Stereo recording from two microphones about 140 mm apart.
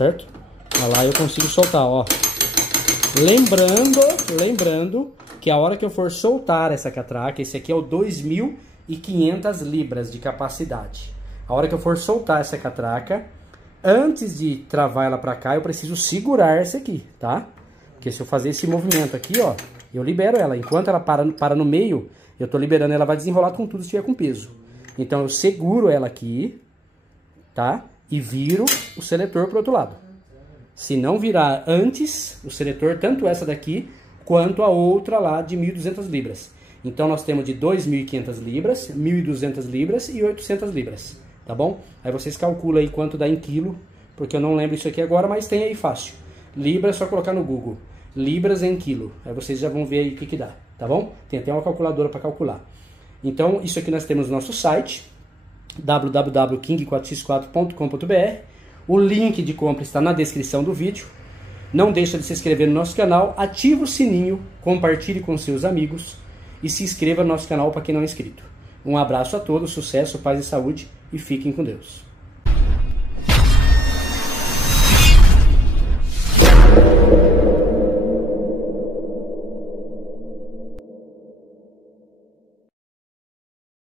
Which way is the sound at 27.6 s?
15° right (ahead or behind).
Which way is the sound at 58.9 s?
10° left (ahead or behind).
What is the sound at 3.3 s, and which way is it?
Speech, 45° left (ahead or behind).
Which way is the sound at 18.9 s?
20° right (ahead or behind).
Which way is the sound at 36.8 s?
15° right (ahead or behind).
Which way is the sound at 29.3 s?
15° right (ahead or behind).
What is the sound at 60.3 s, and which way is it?
Speech, 15° right (ahead or behind).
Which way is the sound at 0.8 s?
45° left (ahead or behind).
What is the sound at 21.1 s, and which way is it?
Speech, 15° right (ahead or behind).